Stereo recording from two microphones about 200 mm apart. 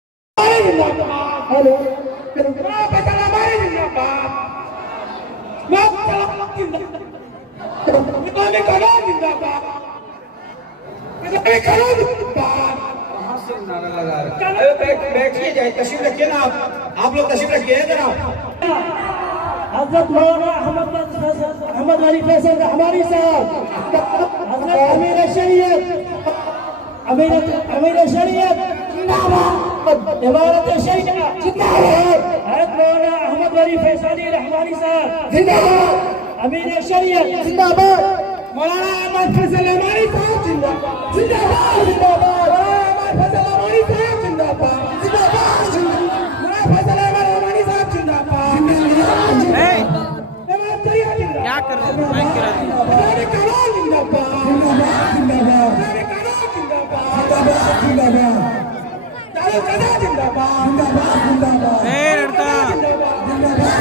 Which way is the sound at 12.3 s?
45° right (ahead or behind).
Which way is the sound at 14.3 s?
50° right (ahead or behind).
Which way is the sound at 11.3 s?
50° right (ahead or behind).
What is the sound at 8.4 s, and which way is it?
Speech, 35° right (ahead or behind).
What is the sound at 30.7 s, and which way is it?
A man's voice, 35° right (ahead or behind).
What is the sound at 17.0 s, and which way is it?
A man's voice, 40° right (ahead or behind).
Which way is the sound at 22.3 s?
45° right (ahead or behind).